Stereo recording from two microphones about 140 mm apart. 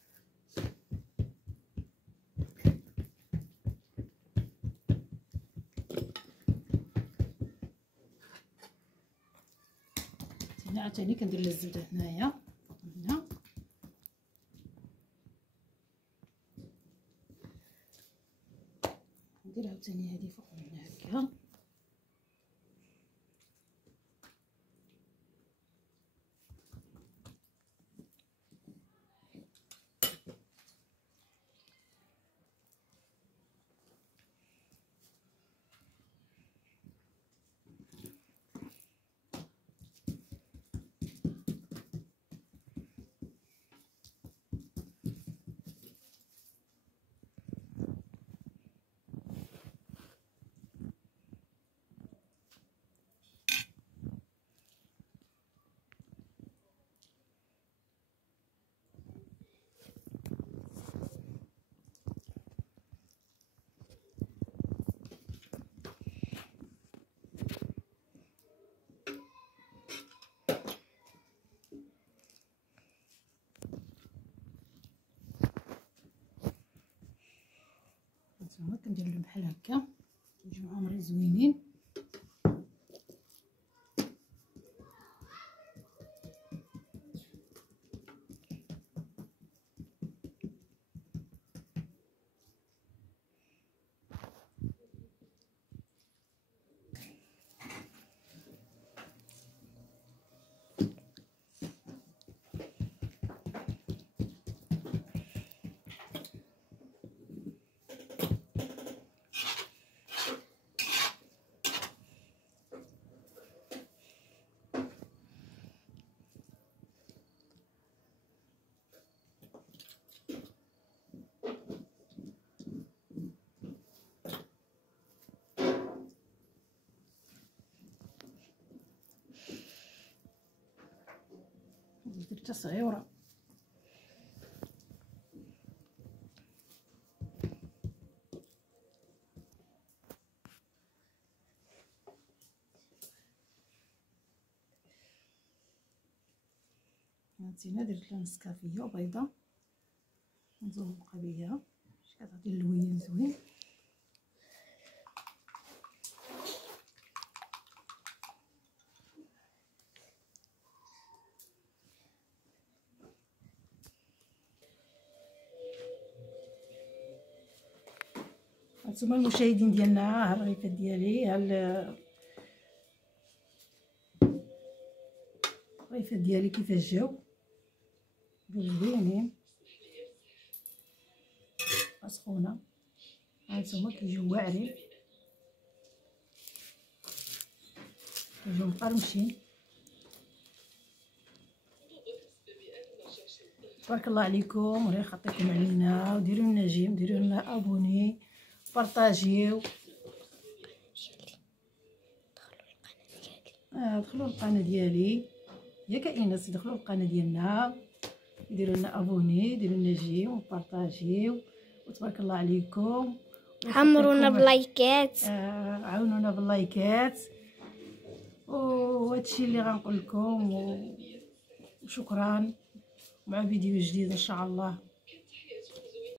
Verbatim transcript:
هنا عاوتاني كندير الزبده هنايا هنا ندير عاوتاني هذه فوق هنا هكا هانتوما كندير لهم بحال هكا يجيو عامرين زوينين. درت صغيره هانتينا درت لها نص كافيه بيضه نزوقها بها باش كتعطي اللون زوين. هانتوما المشاهدين ديالنا ها الرغيفات ديالي ها الرغيفات ديالي كيفاش جاو زوينين سخونه. هانتوما كيجيو واعرين كيجيو مقرمشين تبارك الله عليكم. الله يخطيكم علينا وديروا لنا جيم ديروا لنا ابوني بارطاجيو اه دخلوا القناه ديالي يا كائنات دخلوا القناه ديالنا ديروا لنا ابوني ديروا لنا جيم وبارطاجيو وتبارك الله عليكم. عمرونا باللايكات آه عاونونا باللايكات وهادشي اللي غنقول لكم وشكرا. مع فيديو جديد ان شاء الله.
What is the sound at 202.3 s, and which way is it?
Whispering, centre (ahead or behind).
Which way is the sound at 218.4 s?
20° left (ahead or behind).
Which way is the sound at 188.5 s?
20° left (ahead or behind).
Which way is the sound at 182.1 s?
35° left (ahead or behind).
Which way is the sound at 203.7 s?
10° left (ahead or behind).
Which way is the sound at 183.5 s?
20° left (ahead or behind).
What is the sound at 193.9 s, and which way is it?
Speech, 20° left (ahead or behind).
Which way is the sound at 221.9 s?
15° left (ahead or behind).